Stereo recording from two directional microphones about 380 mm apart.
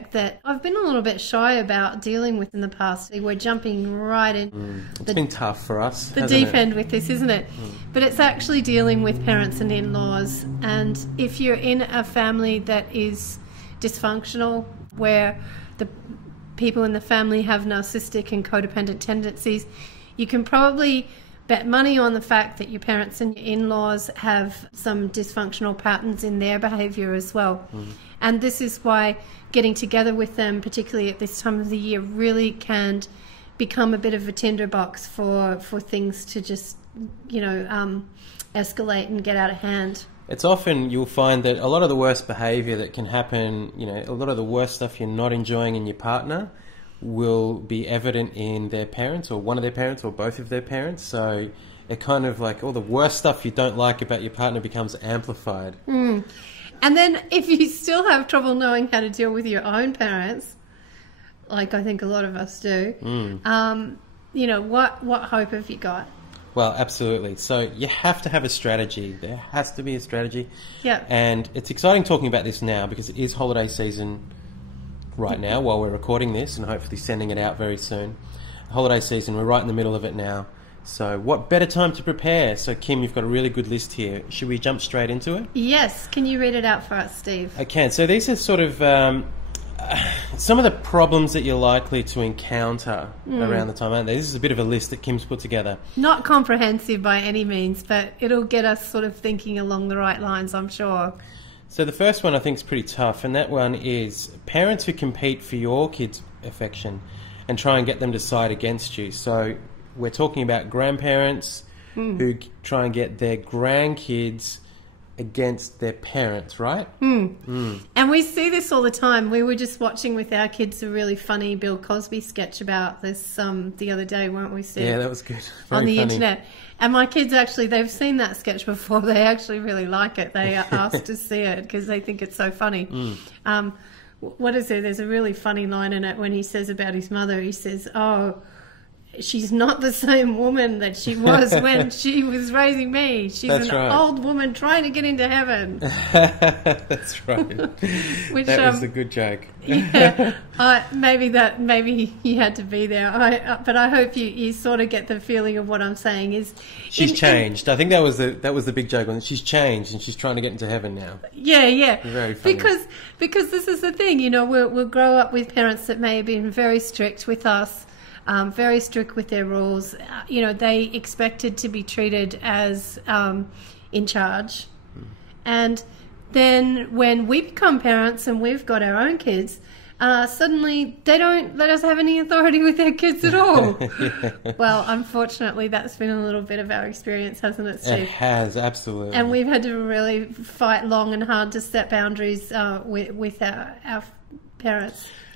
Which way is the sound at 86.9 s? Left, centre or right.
Right.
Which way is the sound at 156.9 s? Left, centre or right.
Left.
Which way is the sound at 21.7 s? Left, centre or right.
Right.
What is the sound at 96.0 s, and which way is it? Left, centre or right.
A woman's voice, right.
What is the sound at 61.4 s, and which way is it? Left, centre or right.
A woman's voice, right.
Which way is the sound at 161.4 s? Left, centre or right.
Right.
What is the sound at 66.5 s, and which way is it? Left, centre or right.
Speech, centre.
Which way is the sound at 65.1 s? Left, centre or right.
Right.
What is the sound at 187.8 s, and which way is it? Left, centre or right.
Speech, centre.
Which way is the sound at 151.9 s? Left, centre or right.
Right.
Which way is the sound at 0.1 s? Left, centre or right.
Right.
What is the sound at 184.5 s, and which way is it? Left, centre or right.
A woman's voice, right.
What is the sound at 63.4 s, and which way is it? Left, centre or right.
A woman's voice, right.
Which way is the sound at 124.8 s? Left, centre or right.
Centre.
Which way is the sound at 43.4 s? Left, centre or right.
Centre.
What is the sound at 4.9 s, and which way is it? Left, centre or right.
Speech, centre.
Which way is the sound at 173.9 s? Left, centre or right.
Right.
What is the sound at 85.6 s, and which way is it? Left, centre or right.
A woman's voice, right.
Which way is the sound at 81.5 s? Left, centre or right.
Centre.